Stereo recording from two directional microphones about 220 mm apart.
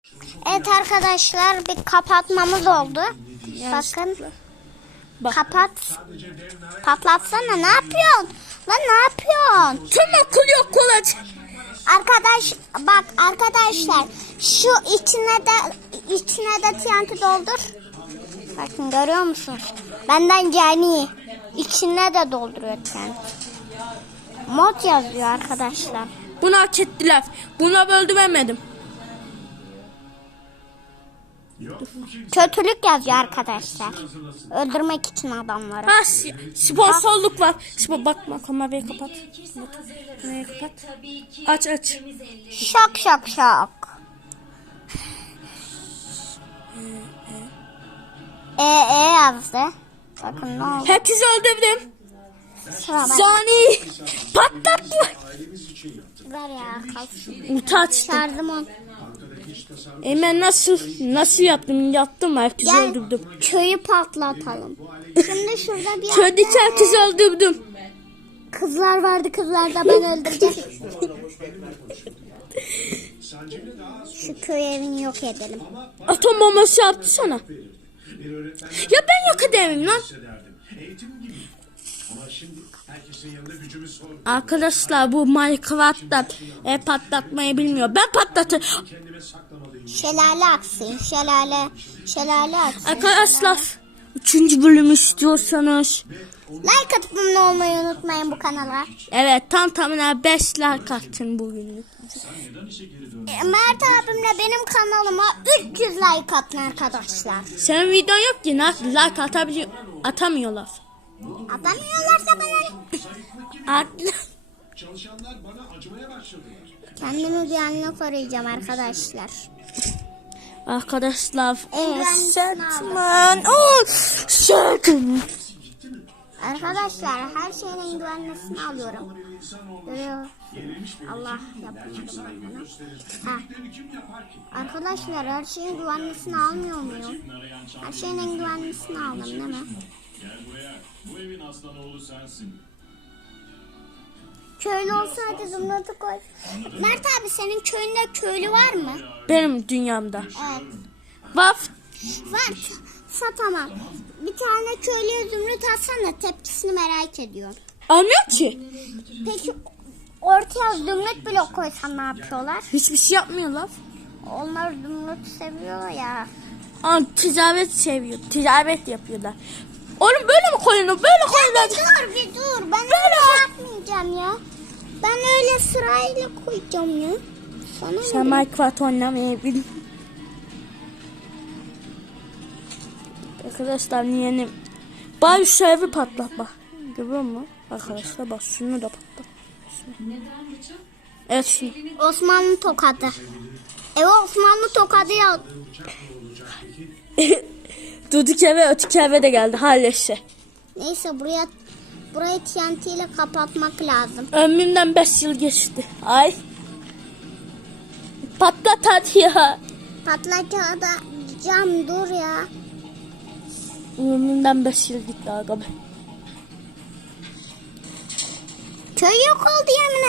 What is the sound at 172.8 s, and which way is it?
A woman's voice, 10° left (ahead or behind).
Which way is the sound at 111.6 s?
40° right (ahead or behind).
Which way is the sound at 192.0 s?
45° right (ahead or behind).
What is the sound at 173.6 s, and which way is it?
A child's voice, 20° right (ahead or behind).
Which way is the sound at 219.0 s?
45° right (ahead or behind).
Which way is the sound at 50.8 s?
35° right (ahead or behind).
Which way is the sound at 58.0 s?
10° right (ahead or behind).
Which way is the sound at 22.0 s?
5° left (ahead or behind).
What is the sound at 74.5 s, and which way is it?
A child's voice, 25° right (ahead or behind).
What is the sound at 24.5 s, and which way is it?
A woman's voice, 15° left (ahead or behind).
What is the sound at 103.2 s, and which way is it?
A child's voice, 35° right (ahead or behind).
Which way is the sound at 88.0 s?
5° right (ahead or behind).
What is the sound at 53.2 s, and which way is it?
Speech, 20° right (ahead or behind).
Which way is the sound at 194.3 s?
40° right (ahead or behind).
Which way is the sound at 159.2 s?
25° right (ahead or behind).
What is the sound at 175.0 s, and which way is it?
Speech, 25° right (ahead or behind).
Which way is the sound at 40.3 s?
40° right (ahead or behind).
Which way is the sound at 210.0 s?
30° right (ahead or behind).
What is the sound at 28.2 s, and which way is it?
A woman's voice, 45° right (ahead or behind).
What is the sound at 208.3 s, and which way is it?
A woman's voice, 5° right (ahead or behind).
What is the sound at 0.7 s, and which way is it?
A child's voice, 15° left (ahead or behind).